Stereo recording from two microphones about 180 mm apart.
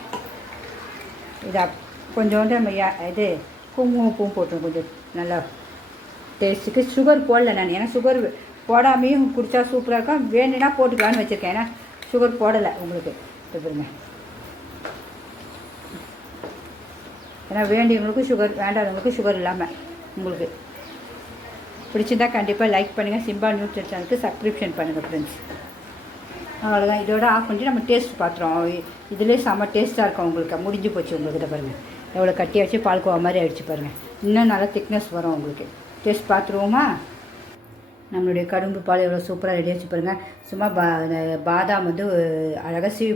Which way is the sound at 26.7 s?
10° left (ahead or behind).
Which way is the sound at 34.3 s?
10° left (ahead or behind).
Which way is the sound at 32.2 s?
Centre (ahead or behind).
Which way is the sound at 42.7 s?
10° right (ahead or behind).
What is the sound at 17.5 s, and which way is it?
A woman's voice, 15° right (ahead or behind).